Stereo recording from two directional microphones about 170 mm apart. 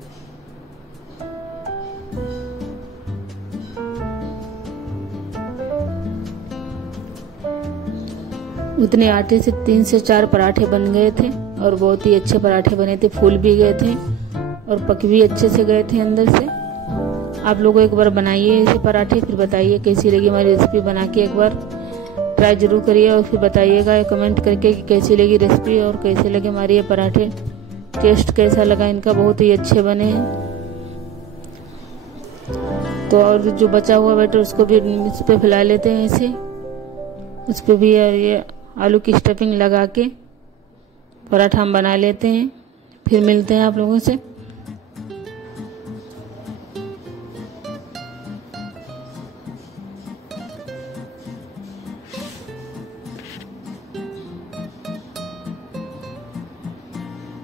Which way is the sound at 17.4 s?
50° right (ahead or behind).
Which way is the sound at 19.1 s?
50° right (ahead or behind).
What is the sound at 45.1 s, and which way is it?
Music, centre (ahead or behind).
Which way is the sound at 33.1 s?
50° right (ahead or behind).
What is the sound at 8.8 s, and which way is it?
A woman's voice, 60° right (ahead or behind).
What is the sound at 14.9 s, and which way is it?
Music, 50° right (ahead or behind).